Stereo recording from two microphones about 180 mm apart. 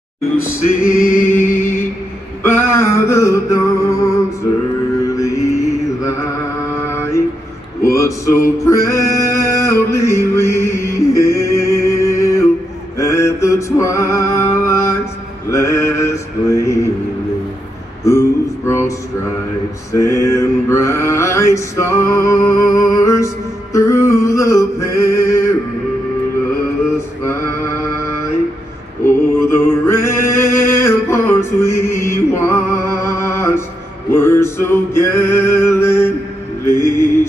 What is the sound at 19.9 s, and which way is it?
Mantra, 15° left (ahead or behind).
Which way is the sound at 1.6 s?
10° left (ahead or behind).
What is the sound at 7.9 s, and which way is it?
Male singing, 15° left (ahead or behind).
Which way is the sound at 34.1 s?
15° left (ahead or behind).